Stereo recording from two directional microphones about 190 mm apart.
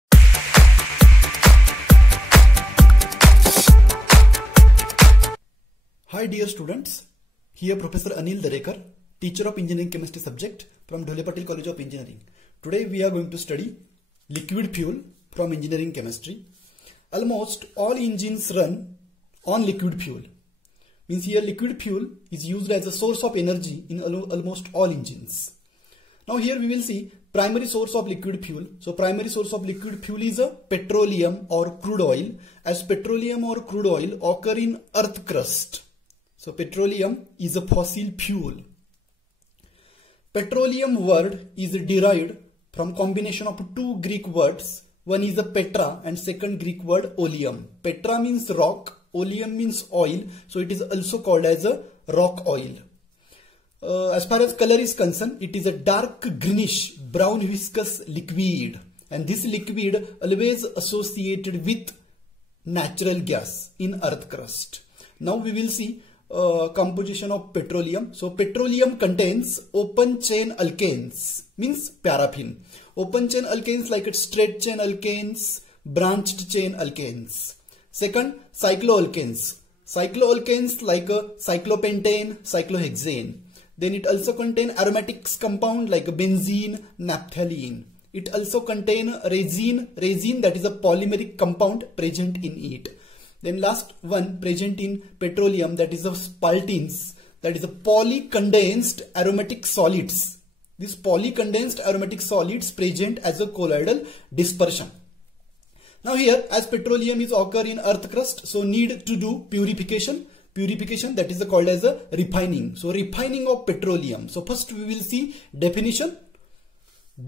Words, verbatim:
Hi dear students, here Professor Anil Darekar, teacher of engineering chemistry subject from Dhole Patil College of Engineering. Today we are going to study liquid fuel from engineering chemistry. Almost all engines run on liquid fuel. Means here liquid fuel is used as a source of energy in almost all engines. Now here we will see primary source of liquid fuel. So primary source of liquid fuel is a petroleum or crude oil, as petroleum or crude oil occur in earth crust. So petroleum is a fossil fuel. Petroleum word is derived from combination of two Greek words. One is a petra and second Greek word oleum. Petra means rock, oleum means oil. So it is also called as a rock oil. Uh, as far as color is concerned, it is a dark greenish brown viscous liquid. And this liquid always associated with natural gas in earth crust. Now we will see Uh, composition of petroleum. So petroleum contains open chain alkanes, means paraffin. Open chain alkanes like straight chain alkanes, branched chain alkanes. Second, cycloalkanes. Cycloalkanes like a cyclopentane, cyclohexane. Then it also contains aromatics compound like benzene, naphthalene. It also contains resin, resin that is a polymeric compound present in it. Then last one present in petroleum, that is the spaltenes, that is a polycondensed aromatic solids. This polycondensed aromatic solids present as a colloidal dispersion. Now here, as petroleum is occur in earth crust, so need to do purification. Purification, that is called as a refining. So refining of petroleum. So first we will see definition.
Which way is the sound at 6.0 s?
40° left (ahead or behind).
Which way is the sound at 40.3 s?
30° left (ahead or behind).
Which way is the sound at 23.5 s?
30° left (ahead or behind).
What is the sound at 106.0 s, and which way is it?
Speech, 30° left (ahead or behind).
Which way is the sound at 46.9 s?
30° left (ahead or behind).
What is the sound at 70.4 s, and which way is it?
Speech, 30° left (ahead or behind).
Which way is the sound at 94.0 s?
30° left (ahead or behind).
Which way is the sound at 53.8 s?
30° left (ahead or behind).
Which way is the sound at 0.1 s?
Centre (ahead or behind).